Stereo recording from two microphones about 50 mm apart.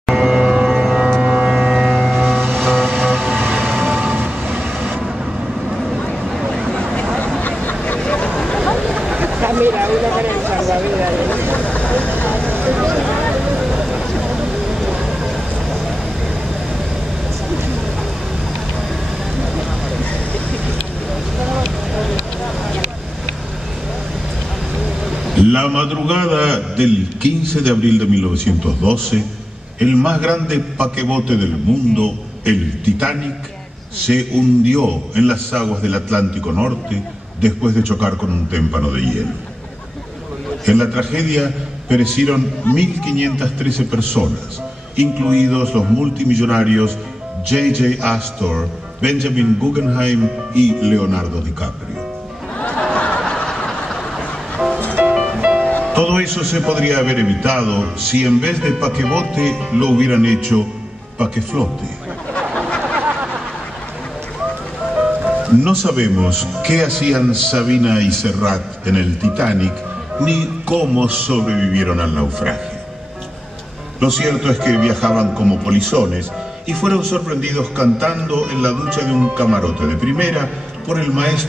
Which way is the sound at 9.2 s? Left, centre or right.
Right.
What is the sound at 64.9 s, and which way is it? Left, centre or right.
Music, right.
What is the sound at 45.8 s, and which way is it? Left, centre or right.
Speech, centre.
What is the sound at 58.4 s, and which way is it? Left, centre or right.
A man's voice, centre.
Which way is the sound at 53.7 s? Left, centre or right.
Centre.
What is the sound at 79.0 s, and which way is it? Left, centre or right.
A man's voice, centre.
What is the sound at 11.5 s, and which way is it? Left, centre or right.
Vehicle, left.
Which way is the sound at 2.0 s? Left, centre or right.
Centre.